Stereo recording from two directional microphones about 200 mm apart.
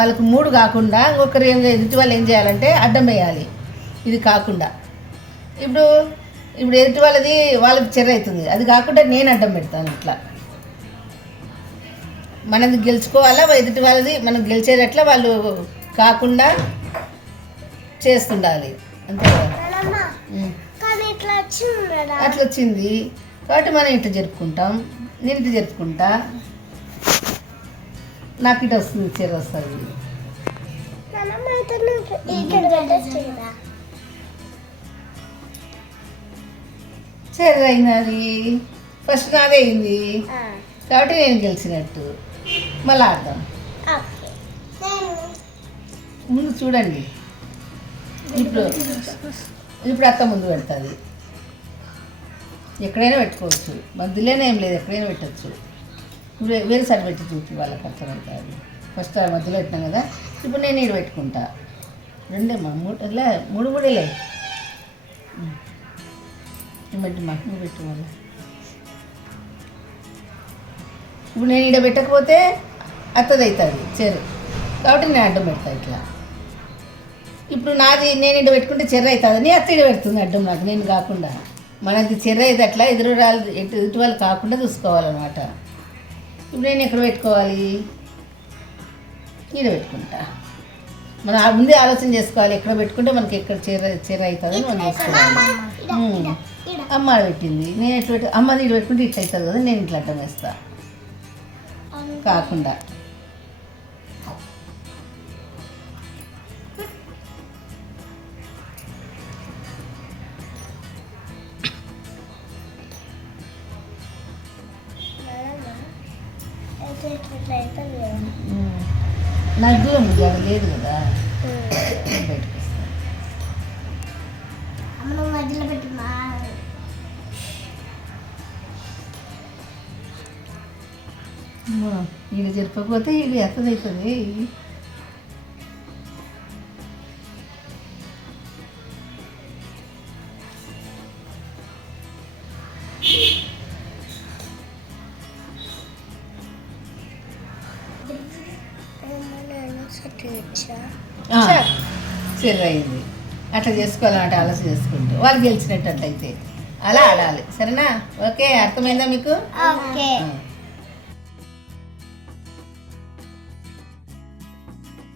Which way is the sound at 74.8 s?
35° left (ahead or behind).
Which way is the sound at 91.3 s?
35° left (ahead or behind).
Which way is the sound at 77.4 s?
35° left (ahead or behind).